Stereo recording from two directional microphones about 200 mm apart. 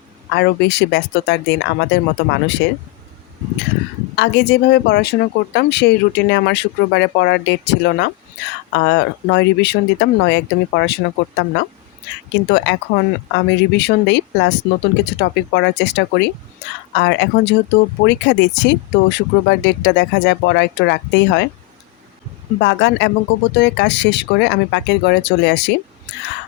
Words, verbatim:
আরও বেশি ব্যস্ততার দিন আমাদের মতো মানুষের। আগে যেভাবে পড়াশোনা করতাম সেই রুটিনে আমার শুক্রবারে পড়ার ডেট ছিল না, নয় রিভিশন দিতাম, নয় একদমই পড়াশোনা করতাম না। কিন্তু এখন আমি রিভিশন দেই প্লাস নতুন কিছু টপিক পড়ার চেষ্টা করি। আর এখন যেহেতু পরীক্ষা দিচ্ছি তো শুক্রবার ডেটটা দেখা যায় পড়া একটু রাখতেই হয়। বাগান এবং কবুতরের কাজ শেষ করে আমি পাখির ঘরে চলে আসি।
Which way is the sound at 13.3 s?
60° left (ahead or behind).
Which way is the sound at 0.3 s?
60° left (ahead or behind).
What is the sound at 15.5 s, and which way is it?
Speech, 60° left (ahead or behind).